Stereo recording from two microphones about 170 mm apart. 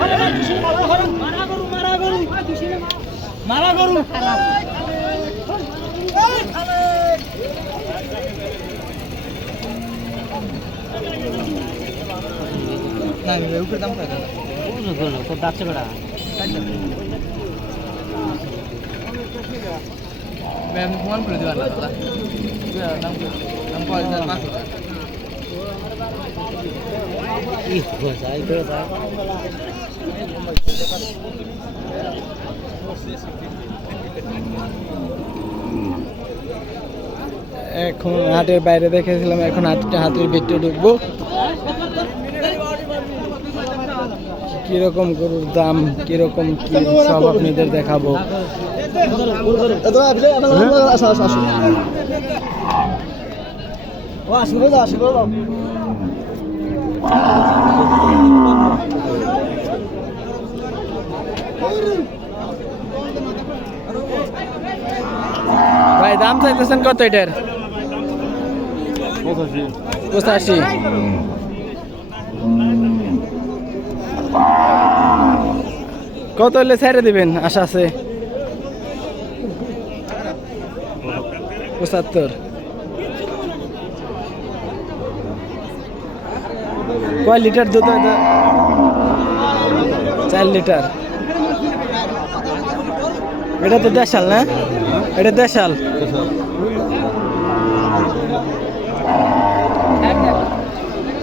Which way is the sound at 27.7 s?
60° right (ahead or behind).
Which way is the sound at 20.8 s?
5° right (ahead or behind).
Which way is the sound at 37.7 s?
5° right (ahead or behind).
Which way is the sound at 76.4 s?
10° right (ahead or behind).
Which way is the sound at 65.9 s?
10° right (ahead or behind).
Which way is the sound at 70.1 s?
10° right (ahead or behind).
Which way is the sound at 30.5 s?
75° right (ahead or behind).